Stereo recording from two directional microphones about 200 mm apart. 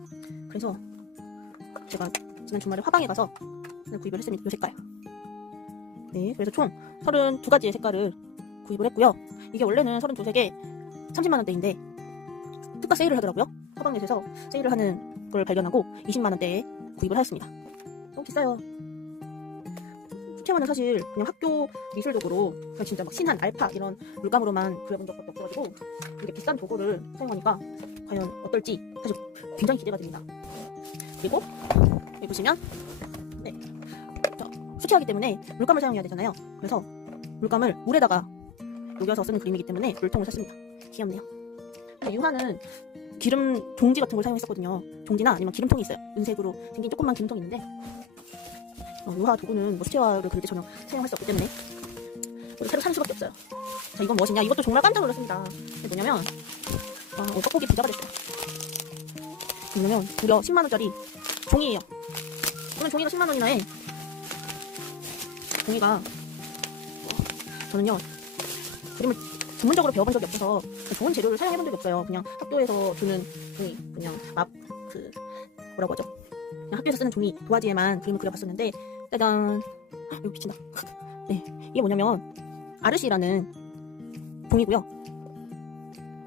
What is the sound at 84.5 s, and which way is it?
Speech, 45° left (ahead or behind).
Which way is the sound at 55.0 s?
55° left (ahead or behind).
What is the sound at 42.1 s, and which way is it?
Speech, 55° left (ahead or behind).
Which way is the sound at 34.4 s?
40° left (ahead or behind).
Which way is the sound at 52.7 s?
55° left (ahead or behind).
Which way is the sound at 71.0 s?
50° left (ahead or behind).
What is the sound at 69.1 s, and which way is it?
Speech, 45° left (ahead or behind).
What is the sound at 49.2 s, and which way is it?
Speech, 55° left (ahead or behind).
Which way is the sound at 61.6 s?
35° left (ahead or behind).